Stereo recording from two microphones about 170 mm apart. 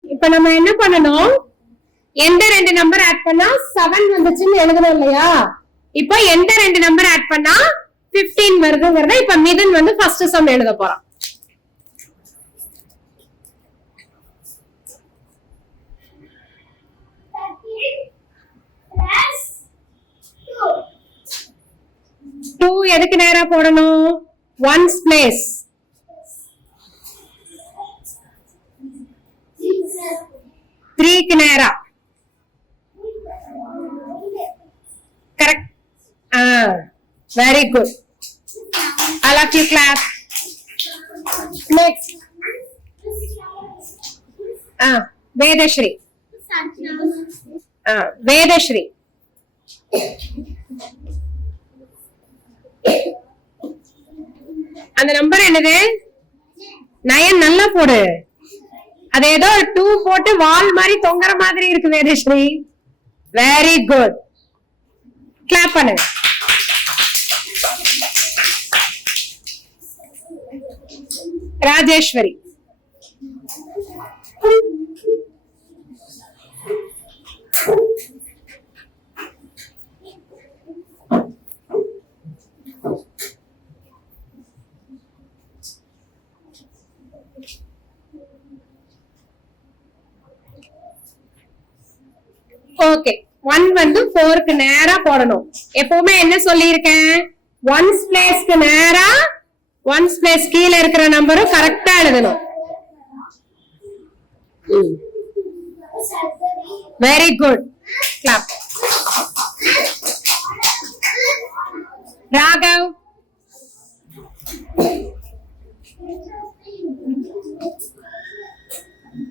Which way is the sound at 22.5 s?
5° left (ahead or behind).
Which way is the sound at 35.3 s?
Centre (ahead or behind).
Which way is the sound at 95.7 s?
5° right (ahead or behind).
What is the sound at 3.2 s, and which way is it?
A woman's voice, 20° left (ahead or behind).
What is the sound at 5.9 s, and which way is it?
A woman's voice, centre (ahead or behind).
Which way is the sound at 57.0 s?
Centre (ahead or behind).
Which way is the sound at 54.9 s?
Centre (ahead or behind).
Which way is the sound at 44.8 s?
15° left (ahead or behind).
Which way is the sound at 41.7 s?
20° left (ahead or behind).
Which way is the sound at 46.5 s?
60° right (ahead or behind).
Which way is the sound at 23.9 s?
10° left (ahead or behind).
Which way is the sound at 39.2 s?
Centre (ahead or behind).